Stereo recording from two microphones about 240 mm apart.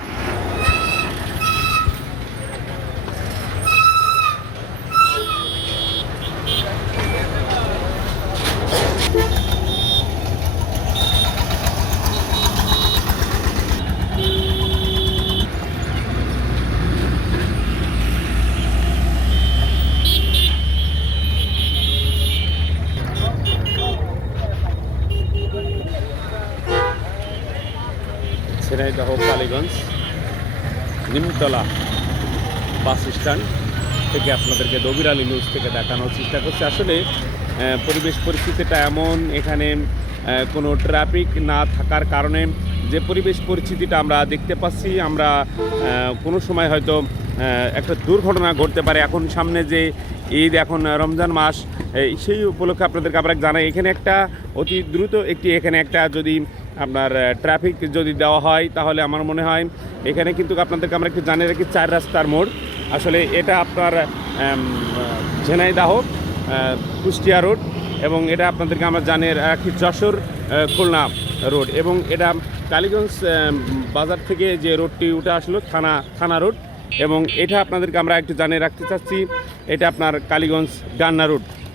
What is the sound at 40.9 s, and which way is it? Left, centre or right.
A man's voice, centre.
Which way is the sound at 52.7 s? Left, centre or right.
Centre.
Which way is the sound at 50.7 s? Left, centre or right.
Centre.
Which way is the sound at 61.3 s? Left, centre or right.
Centre.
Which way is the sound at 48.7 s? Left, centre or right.
Right.